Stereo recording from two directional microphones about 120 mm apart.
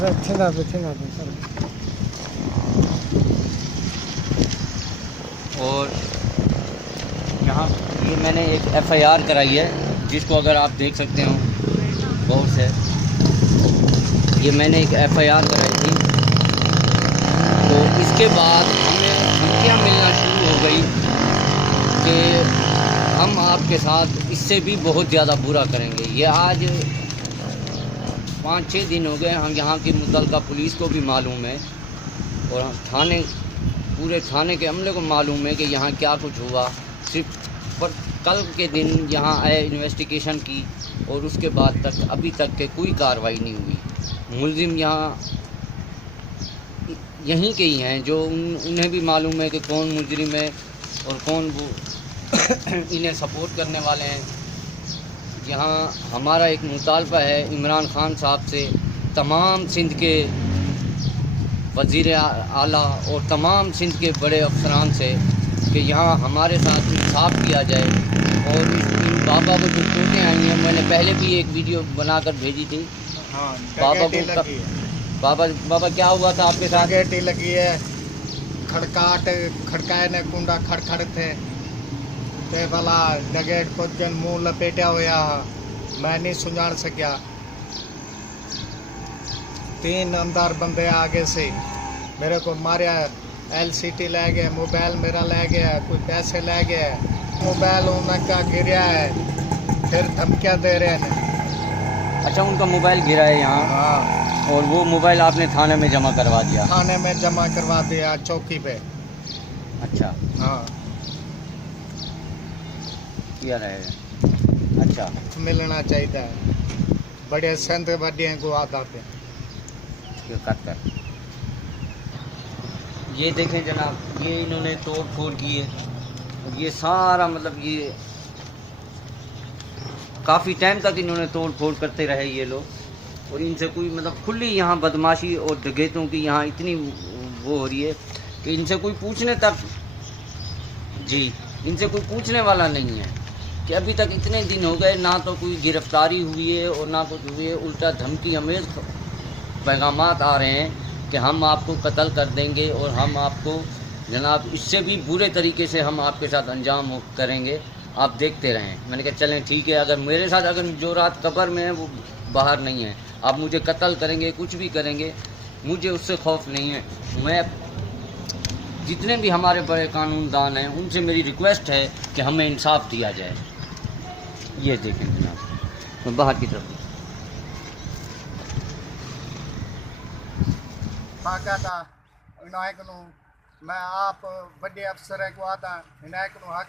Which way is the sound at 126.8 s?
15° left (ahead or behind).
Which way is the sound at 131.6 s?
5° right (ahead or behind).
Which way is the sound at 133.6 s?
20° right (ahead or behind).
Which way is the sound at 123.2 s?
40° left (ahead or behind).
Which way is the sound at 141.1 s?
35° left (ahead or behind).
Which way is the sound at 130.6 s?
10° left (ahead or behind).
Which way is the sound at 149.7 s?
35° left (ahead or behind).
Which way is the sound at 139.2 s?
35° left (ahead or behind).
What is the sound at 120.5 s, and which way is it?
Speech, 20° left (ahead or behind).